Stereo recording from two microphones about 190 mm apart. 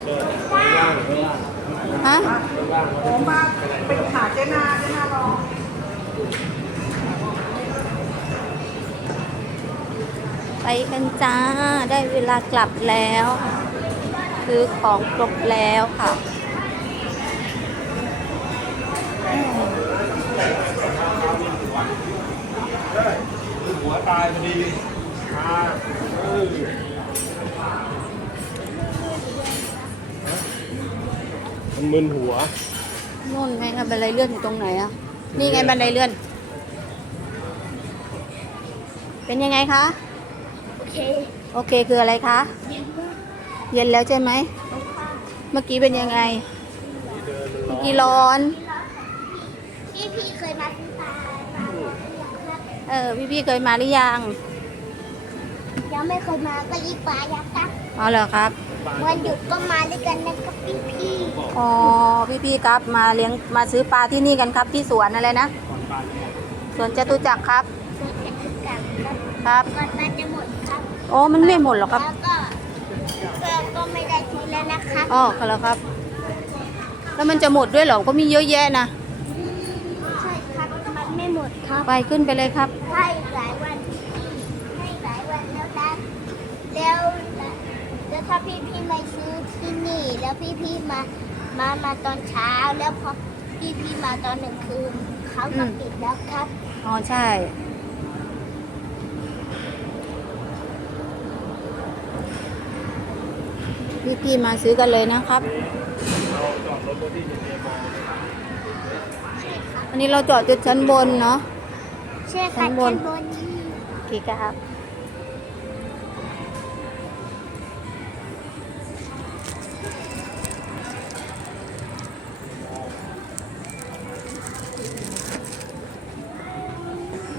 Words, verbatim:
ฮะผมมาไปหาเจนาเจนารอไปกันจ้าได้เวลากลับแล้วซื้อของครบแล้วค่ะหัวตายพอดีมันมึนหัวนู่นไงบันไดเลื่อนอยู่ตรงไหนอ่ะนี่ไงบันไดเลื่อนเป็นยังไงคะโอเคโอเคคืออะไรคะเย็นแล้วใช่ไหมเมื่อกี้เป็นยังไงเมื่อกี้ร้อนพี่พี่เคยมาซื้อปลาเออพี่พี่เคยมาหรือยังยังไม่เคยมาก็ยิ่งปลายักษ์ครับอ๋อเหรอครับวันหยุดก็มาด้วยกันนะครับพี่พี่อ๋อพี่พี่ครับมาเลี้ยงมาซื้อปลาที่นี่กันครับที่สวนอะไรนะสวนจตุจักรครับสวนจตุจักรครับครับก่อนปลาจะหมดครับโอ้มันไม่หมดหรอกครับก็ก็ไม่ได้ทีแล้วนะคะอ๋อค่ะแล้วครับแล้วมันจะหมดด้วยหรอก็มีเยอะแยะนะใช่ครับมันไม่หมดครับไปขึ้นไปเลยครับใช่หลายวันให้หลายวันแล้วนะแล้วแล้วถ้าพี่พี่มาซื้อที่นี่แล้วพี่พี่มามามาตอนเช้าแล้วพอพี่พี่มาตอนหนึ่งคืนเขาก็ปิดแล้วครับอ๋อใช่พี่พี่มาซื้อกันเลยนะครับอันนี้เราจอดจุดชั้นบนเนาะใช่ค่ะชั้นบนกี่ครับ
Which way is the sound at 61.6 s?
15° left (ahead or behind).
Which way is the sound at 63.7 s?
10° left (ahead or behind).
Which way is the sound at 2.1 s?
15° left (ahead or behind).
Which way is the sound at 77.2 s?
5° right (ahead or behind).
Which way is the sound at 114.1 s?
10° left (ahead or behind).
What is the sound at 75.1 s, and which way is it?
A woman's voice, 10° left (ahead or behind).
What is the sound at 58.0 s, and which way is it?
A woman's voice, 5° right (ahead or behind).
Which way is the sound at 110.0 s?
5° left (ahead or behind).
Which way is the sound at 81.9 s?
5° left (ahead or behind).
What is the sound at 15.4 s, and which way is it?
Speech, centre (ahead or behind).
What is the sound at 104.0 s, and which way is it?
Speech, 20° left (ahead or behind).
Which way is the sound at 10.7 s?
5° left (ahead or behind).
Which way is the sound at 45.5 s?
10° left (ahead or behind).